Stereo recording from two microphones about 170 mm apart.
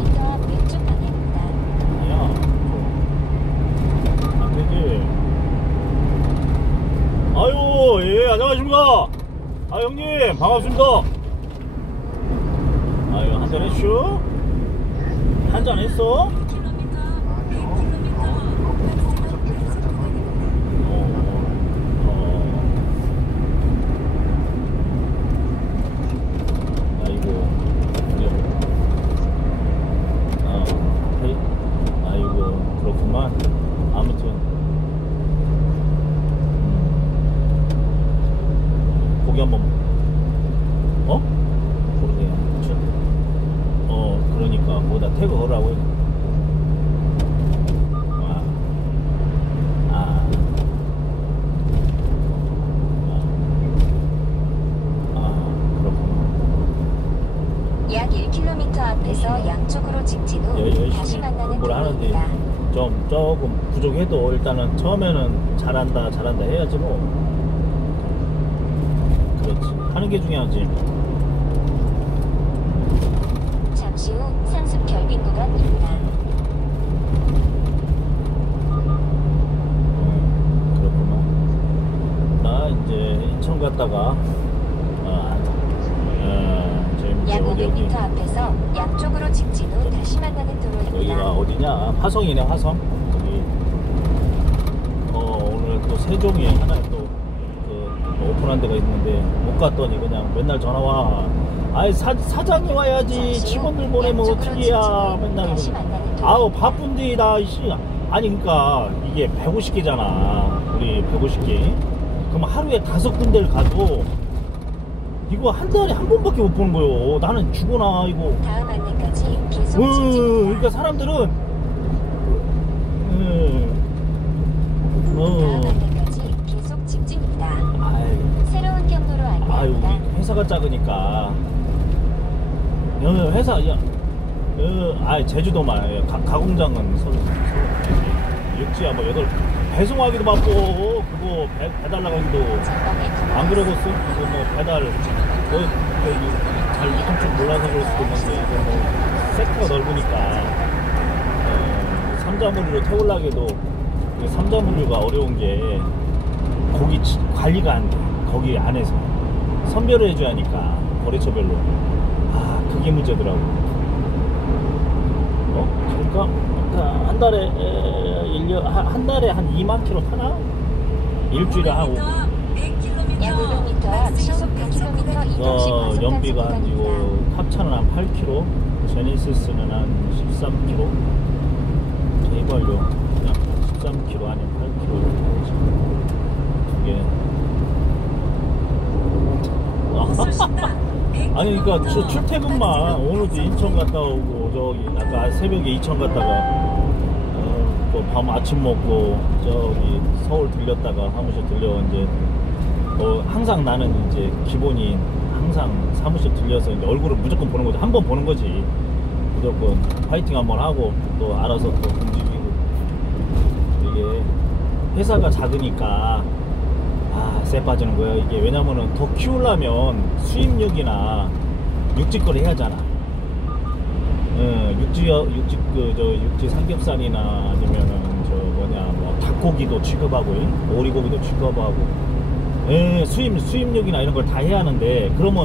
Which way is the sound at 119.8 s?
35° left (ahead or behind).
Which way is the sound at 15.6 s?
40° left (ahead or behind).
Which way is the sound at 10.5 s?
35° left (ahead or behind).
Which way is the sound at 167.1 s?
30° left (ahead or behind).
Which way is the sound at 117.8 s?
35° left (ahead or behind).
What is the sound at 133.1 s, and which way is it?
Speech, 35° left (ahead or behind).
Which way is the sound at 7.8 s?
35° left (ahead or behind).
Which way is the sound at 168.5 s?
35° left (ahead or behind).